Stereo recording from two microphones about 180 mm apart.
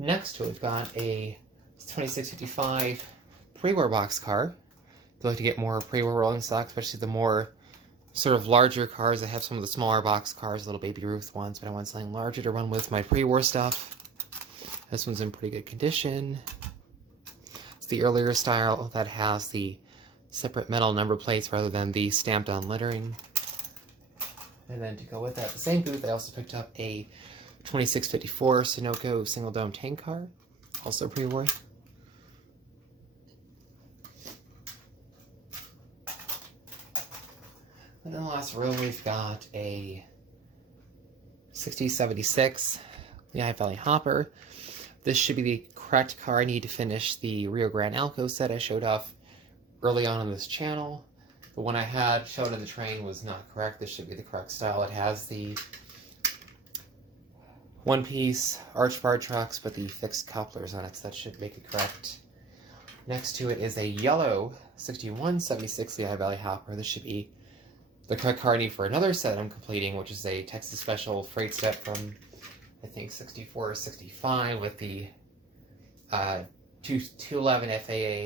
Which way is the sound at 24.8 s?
10° right (ahead or behind).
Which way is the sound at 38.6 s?
40° right (ahead or behind).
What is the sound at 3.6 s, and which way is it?
Speech, 30° right (ahead or behind).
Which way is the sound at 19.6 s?
25° right (ahead or behind).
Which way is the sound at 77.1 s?
30° right (ahead or behind).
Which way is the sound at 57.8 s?
20° right (ahead or behind).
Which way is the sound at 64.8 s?
25° right (ahead or behind).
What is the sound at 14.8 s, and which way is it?
Speech, 30° right (ahead or behind).